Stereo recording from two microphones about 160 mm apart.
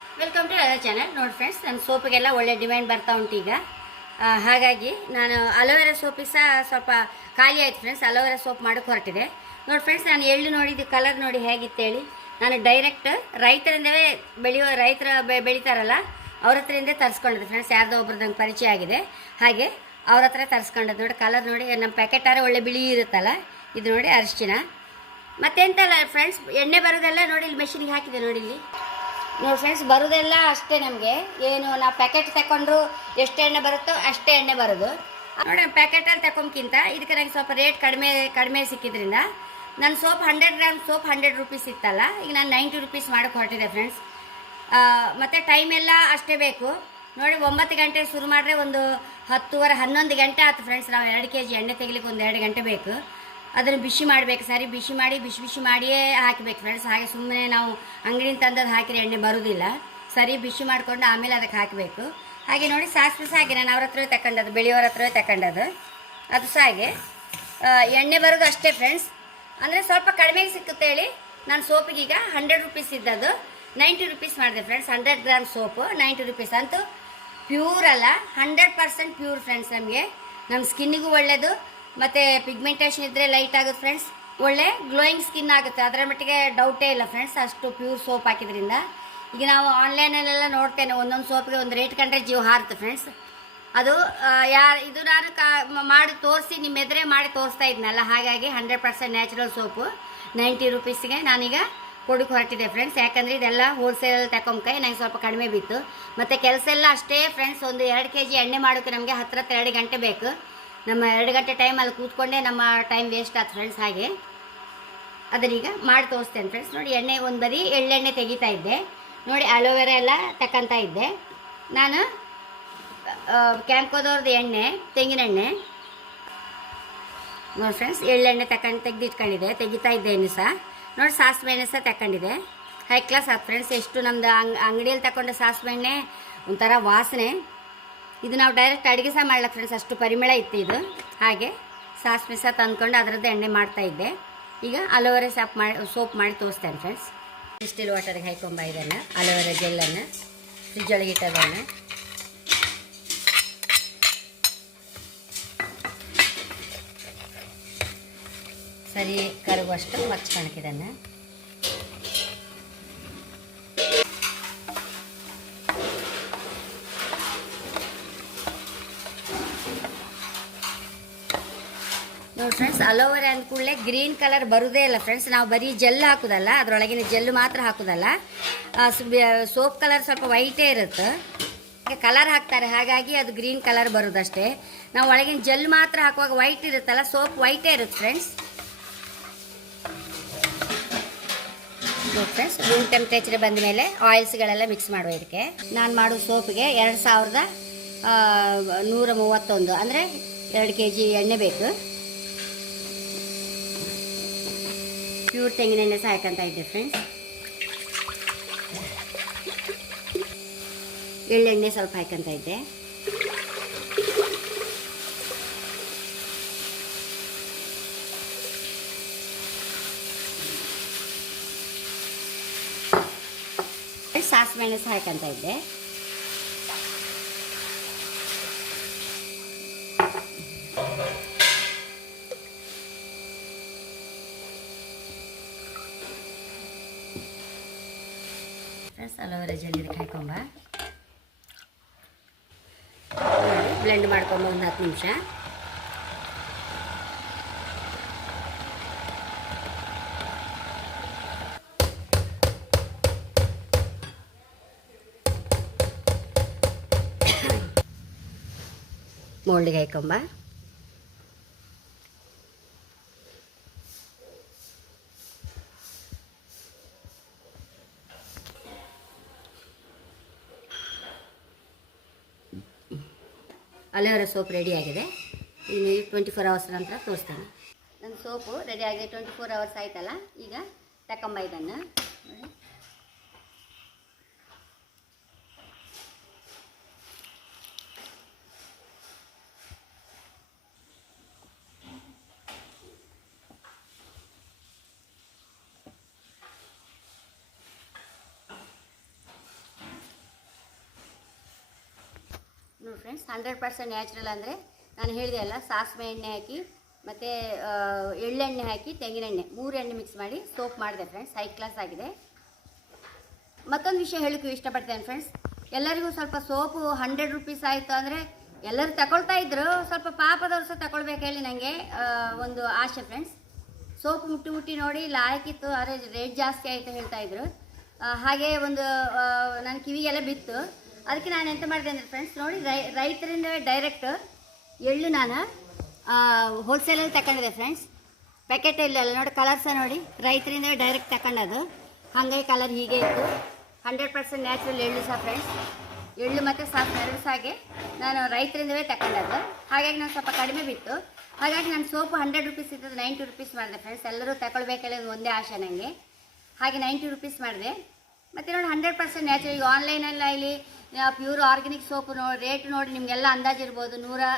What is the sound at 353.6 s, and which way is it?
A woman's voice, centre (ahead or behind).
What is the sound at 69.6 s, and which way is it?
A woman's voice, 70° right (ahead or behind).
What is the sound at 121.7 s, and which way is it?
A woman's voice, 60° right (ahead or behind).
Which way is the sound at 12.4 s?
90° right.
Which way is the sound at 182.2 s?
65° right (ahead or behind).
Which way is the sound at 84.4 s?
65° right (ahead or behind).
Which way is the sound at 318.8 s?
Centre (ahead or behind).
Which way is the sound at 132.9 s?
75° right (ahead or behind).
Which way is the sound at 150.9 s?
75° right (ahead or behind).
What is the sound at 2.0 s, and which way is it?
A woman's voice, 90° right.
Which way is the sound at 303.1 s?
Centre (ahead or behind).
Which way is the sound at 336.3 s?
35° left (ahead or behind).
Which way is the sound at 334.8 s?
20° left (ahead or behind).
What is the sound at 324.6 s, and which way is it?
A woman's voice, centre (ahead or behind).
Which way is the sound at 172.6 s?
75° right (ahead or behind).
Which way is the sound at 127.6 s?
65° right (ahead or behind).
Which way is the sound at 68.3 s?
70° right (ahead or behind).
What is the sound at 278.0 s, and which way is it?
A woman's voice, centre (ahead or behind).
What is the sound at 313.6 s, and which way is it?
A woman's voice, centre (ahead or behind).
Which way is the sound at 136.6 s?
55° right (ahead or behind).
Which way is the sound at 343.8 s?
15° left (ahead or behind).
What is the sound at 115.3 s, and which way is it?
A woman's voice, 60° right (ahead or behind).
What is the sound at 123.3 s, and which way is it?
A woman's voice, 60° right (ahead or behind).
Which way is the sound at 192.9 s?
70° right (ahead or behind).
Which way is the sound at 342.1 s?
35° left (ahead or behind).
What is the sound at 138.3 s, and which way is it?
A woman's voice, 70° right (ahead or behind).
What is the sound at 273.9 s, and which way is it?
A woman's voice, 70° right (ahead or behind).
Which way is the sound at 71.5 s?
90° right.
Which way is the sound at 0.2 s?
90° right.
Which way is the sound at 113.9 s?
65° right (ahead or behind).